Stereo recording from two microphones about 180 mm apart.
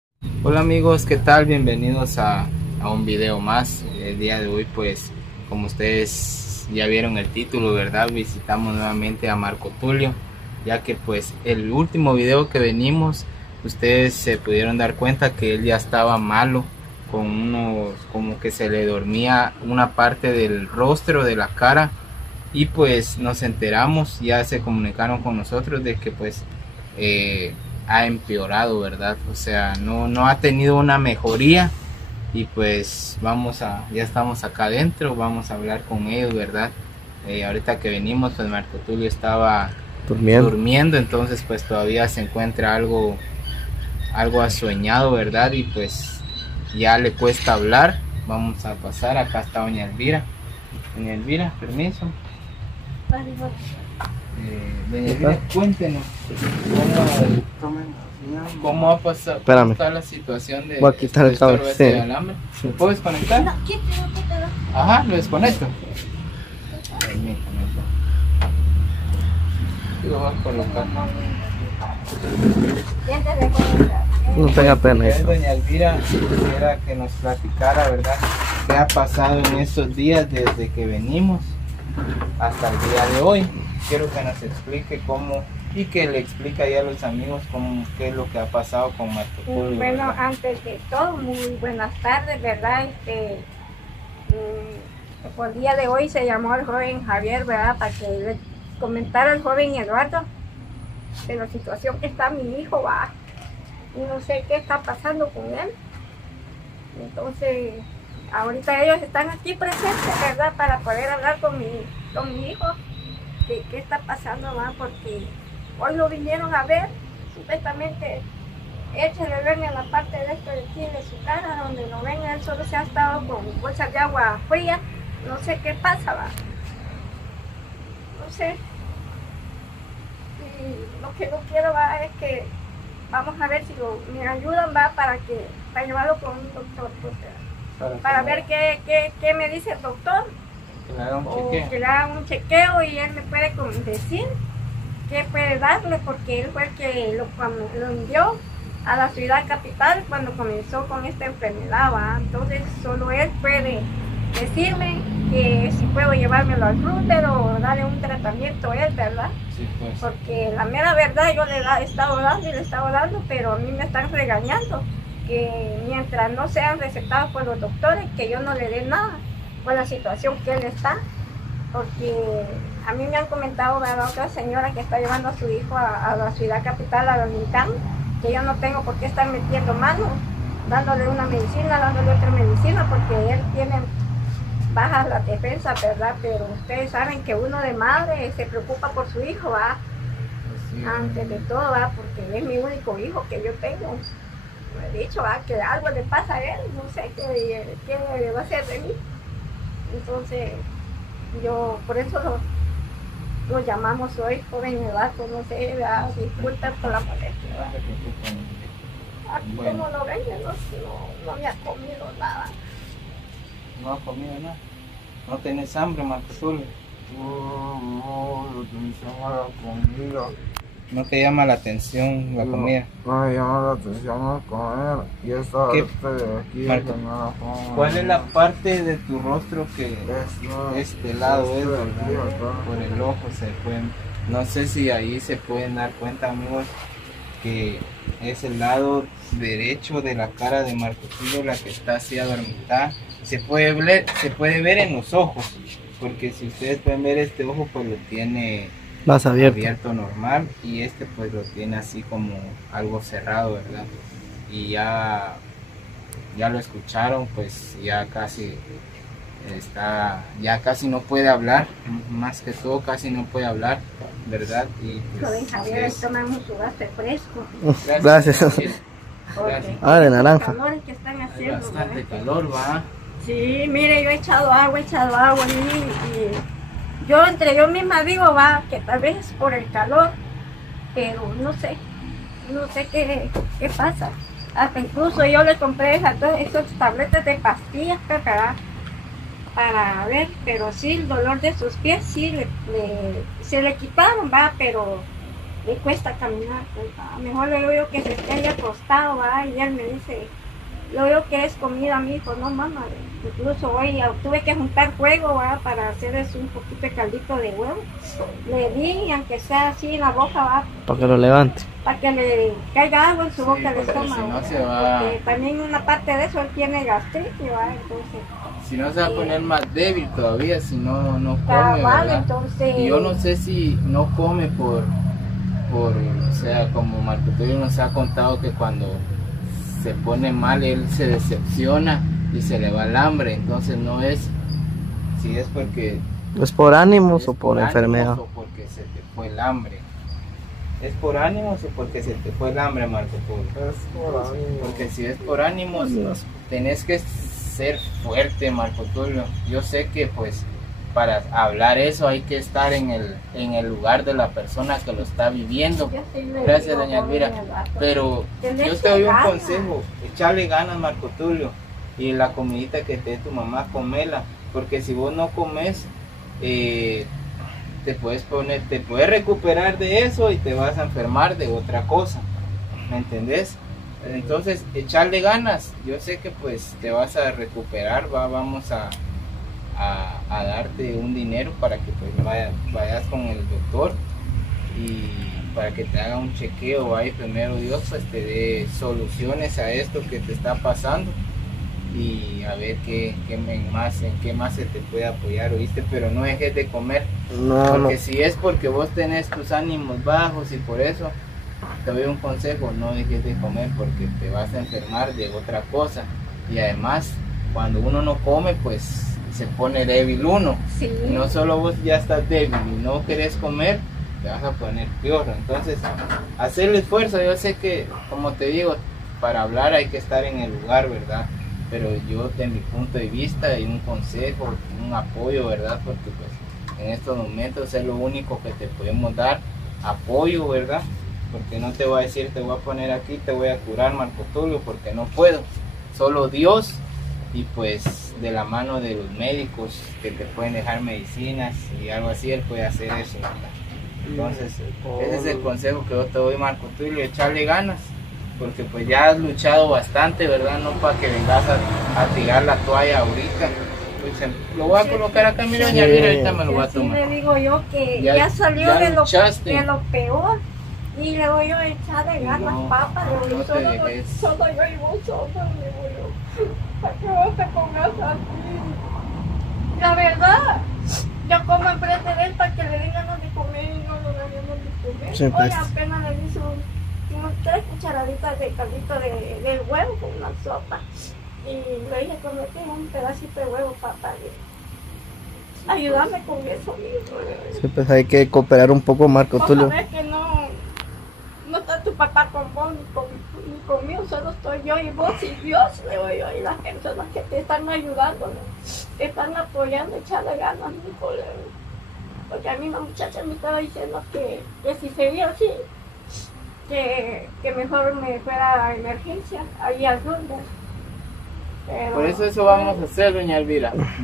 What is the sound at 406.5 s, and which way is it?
Speech, 15° right (ahead or behind).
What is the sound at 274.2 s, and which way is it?
Speech, 25° right (ahead or behind).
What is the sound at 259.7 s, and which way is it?
Speech, 10° right (ahead or behind).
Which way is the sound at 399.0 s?
10° right (ahead or behind).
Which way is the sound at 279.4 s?
5° left (ahead or behind).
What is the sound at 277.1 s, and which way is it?
A woman's voice, 5° right (ahead or behind).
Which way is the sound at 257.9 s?
10° right (ahead or behind).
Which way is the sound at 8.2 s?
15° right (ahead or behind).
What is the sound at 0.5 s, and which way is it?
Speech, centre (ahead or behind).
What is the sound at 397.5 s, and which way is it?
Speech, 10° right (ahead or behind).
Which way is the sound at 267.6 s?
15° right (ahead or behind).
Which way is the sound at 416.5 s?
10° right (ahead or behind).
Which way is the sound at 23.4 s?
5° right (ahead or behind).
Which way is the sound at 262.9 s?
5° right (ahead or behind).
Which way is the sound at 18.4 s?
5° right (ahead or behind).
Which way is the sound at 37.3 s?
5° right (ahead or behind).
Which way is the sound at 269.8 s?
25° right (ahead or behind).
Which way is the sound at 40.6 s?
Centre (ahead or behind).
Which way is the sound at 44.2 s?
Centre (ahead or behind).